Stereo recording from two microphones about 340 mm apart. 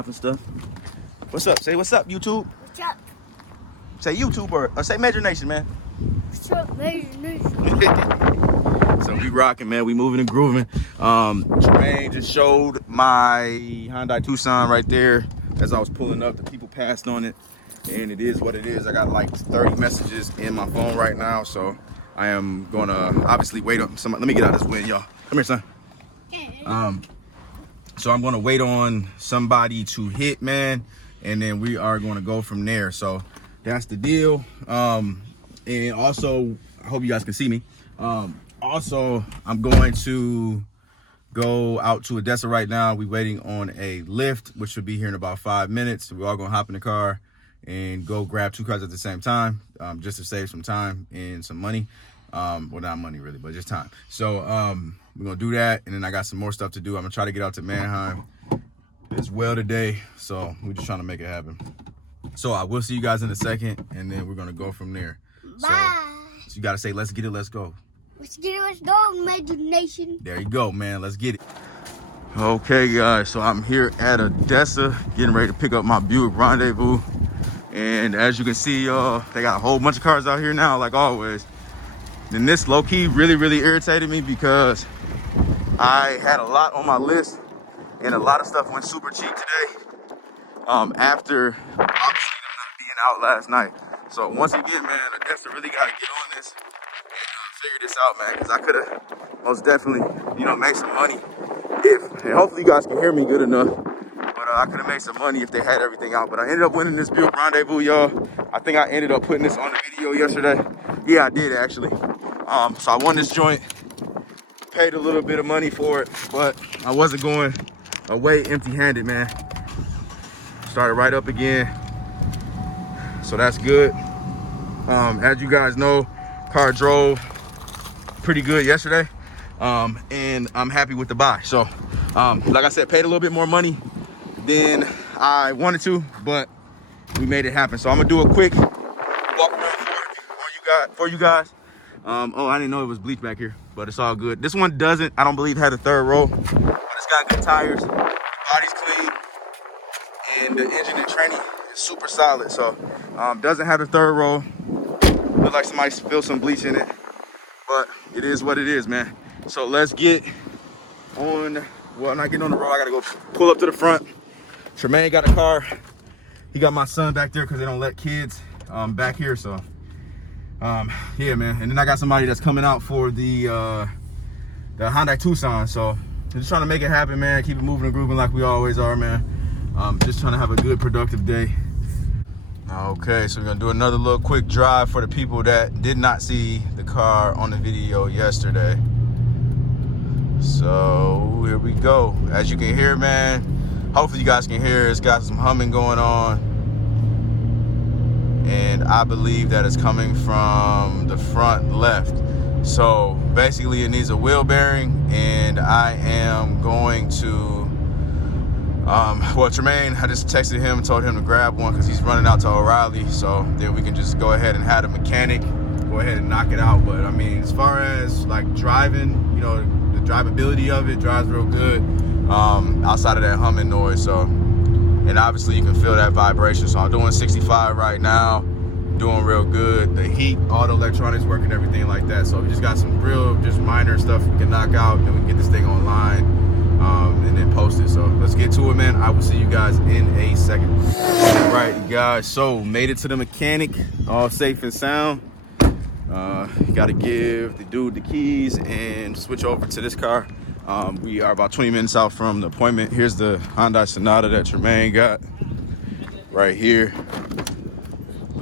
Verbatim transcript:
and stuff. What's up? Say what's up, YouTube. What's up? Say YouTube or, or say Major Nation, man. What's up, Major Nation? So we rocking, man. We moving and grooving. Um, Jermaine just showed my Hyundai Tucson right there as I was pulling up. The people passed on it, and it is what it is. I got like thirty messages in my phone right now, so I am gonna obviously wait on somebody. Let me get out of this wind, y'all. Come here, son. Um, so I'm gonna wait on somebody to hit, man, and then we are gonna go from there. So that's the deal. Um, and also, I hope you guys can see me. Um, also, I'm going to go out to Odessa right now. We're waiting on a lift, which should be here in about five minutes. We're all gonna hop in the car and go grab two cars at the same time, um, just to save some time and some money. Um, well, not money really, but just time. So um, we're gonna do that, and then I got some more stuff to do. I'm gonna try to get out to Mannheim as well today, so we're just trying to make it happen. So I will see you guys in a second, and then we're gonna go from there. Bye. So, so you gotta say, let's get it, let's go. Let's get it, let's go, Major Nation. There you go, man. Let's get it. Okay, guys. So I'm here at Odessa, getting ready to pick up my Buick Rendezvous, and as you can see, y'all, they got a whole bunch of cars out here now, like always. And this low-key really, really irritated me because I had a lot on my list and a lot of stuff went super cheap today um, after obviously not being out last night. So once again, man, Odessa really got to get on this and uh, figure this out, man, because I could have most definitely, you know, made some money if, and hopefully you guys can hear me good enough, but uh, I could have made some money if they had everything out. But I ended up winning this Buick Rendezvous, y'all. I think I ended up putting this on the video yesterday. Yeah, I did actually. Um, so I won this joint, paid a little bit of money for it, but I wasn't going away empty-handed, man. Started right up again, so that's good. Um, as you guys know, car drove pretty good yesterday, um, and I'm happy with the buy. So, um, like I said, paid a little bit more money than I wanted to, but we made it happen. So I'm gonna do a quick walk around for you guys. For you guys. Um, oh, I didn't know it was bleach back here, but it's all good. This one doesn't, I don't believe, have a third row, but it's got good tires. The body's clean, and the engine and training is super solid. So, um, doesn't have a third row. Looks like somebody spilled some bleach in it, but it is what it is, man. So let's get on, well, not getting on the road. I gotta go pull up to the front. Tremaine got a car. He got my son back there because they don't let kids um, back here, so. Um, yeah, man, and then I got somebody that's coming out for the uh, the Hyundai Tucson, so I'm just trying to make it happen, man. Keep it moving and grooving like we always are, man. Um, just trying to have a good, productive day. Okay, so we're gonna do another little quick drive for the people that did not see the car on the video yesterday. So here we go. As you can hear, man, hopefully you guys can hear, it's got some humming going on. And I believe that it's coming from the front left. So basically it needs a wheel bearing, and I am going to, um, well, Tremaine, I just texted him and told him to grab one because he's running out to O'Reilly. So then we can just go ahead and have the mechanic go ahead and knock it out. But I mean, as far as like driving, you know, the drivability of it drives real good um, outside of that humming noise. So. And obviously you can feel that vibration. So I'm doing sixty-five right now, doing real good. The heat, all the electronics working, everything like that. So we just got some real, just minor stuff we can knock out, and we can get this thing online um, and then post it. So let's get to it, man. I will see you guys in a second. All right, guys, so made it to the mechanic, all safe and sound. Uh, got to give the dude the keys and switch over to this car. Um, we are about twenty minutes out from the appointment. Here's the Hyundai Sonata that Tremaine got right here.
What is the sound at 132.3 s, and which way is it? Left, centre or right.
Speech, left.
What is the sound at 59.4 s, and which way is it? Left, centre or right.
Speech, centre.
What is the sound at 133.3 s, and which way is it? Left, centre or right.
Speech, centre.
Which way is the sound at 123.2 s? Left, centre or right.
Centre.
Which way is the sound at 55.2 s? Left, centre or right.
Centre.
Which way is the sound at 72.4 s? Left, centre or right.
Centre.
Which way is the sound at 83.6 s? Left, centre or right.
Centre.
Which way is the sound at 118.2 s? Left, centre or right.
Centre.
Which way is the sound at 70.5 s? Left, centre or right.
Centre.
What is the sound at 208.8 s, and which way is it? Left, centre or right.
Speech, centre.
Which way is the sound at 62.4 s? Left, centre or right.
Centre.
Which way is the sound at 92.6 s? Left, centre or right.
Centre.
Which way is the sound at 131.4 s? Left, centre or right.
Centre.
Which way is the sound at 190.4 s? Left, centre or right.
Centre.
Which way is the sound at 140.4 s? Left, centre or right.
Centre.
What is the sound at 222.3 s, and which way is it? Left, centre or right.
Speech, centre.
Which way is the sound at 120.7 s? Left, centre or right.
Centre.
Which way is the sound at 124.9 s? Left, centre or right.
Centre.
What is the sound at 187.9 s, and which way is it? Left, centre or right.
Speech, centre.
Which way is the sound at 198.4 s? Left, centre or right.
Centre.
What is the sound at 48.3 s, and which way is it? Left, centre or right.
Speech, centre.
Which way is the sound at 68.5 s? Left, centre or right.
Right.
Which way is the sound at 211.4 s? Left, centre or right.
Centre.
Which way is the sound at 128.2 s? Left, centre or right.
Centre.